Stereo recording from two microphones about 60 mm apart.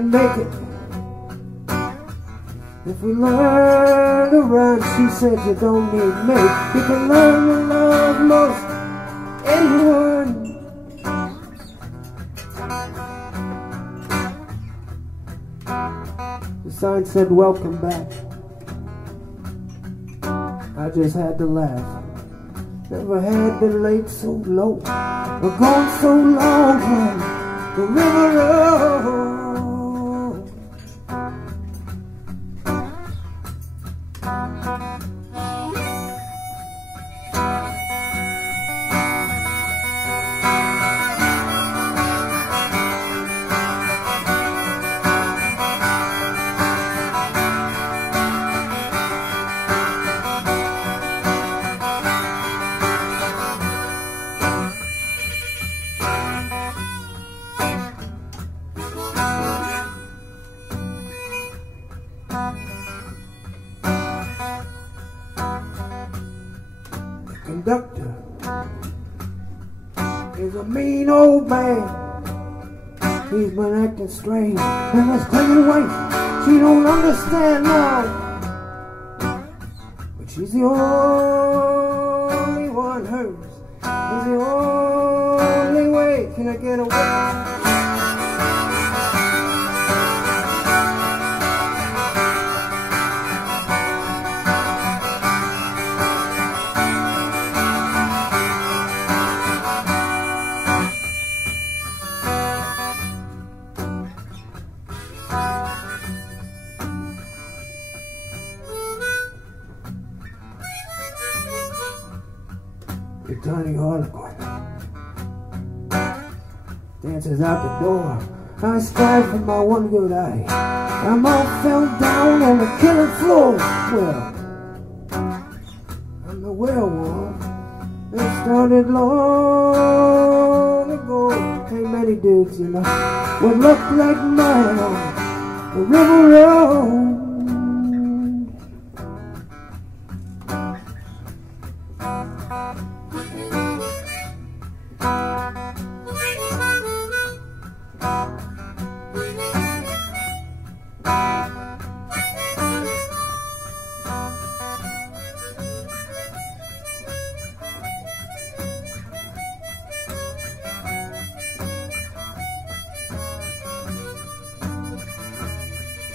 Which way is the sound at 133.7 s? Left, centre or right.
Centre.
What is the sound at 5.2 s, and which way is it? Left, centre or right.
Music, centre.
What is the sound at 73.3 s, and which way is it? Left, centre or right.
Music, centre.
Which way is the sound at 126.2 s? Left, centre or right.
Centre.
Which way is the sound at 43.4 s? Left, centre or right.
Centre.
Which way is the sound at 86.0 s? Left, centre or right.
Right.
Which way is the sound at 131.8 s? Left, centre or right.
Centre.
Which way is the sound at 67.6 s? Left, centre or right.
Right.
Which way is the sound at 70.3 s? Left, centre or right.
Centre.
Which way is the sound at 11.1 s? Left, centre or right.
Right.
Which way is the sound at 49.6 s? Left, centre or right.
Centre.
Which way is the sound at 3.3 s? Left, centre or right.
Right.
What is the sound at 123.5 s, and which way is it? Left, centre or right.
Music, centre.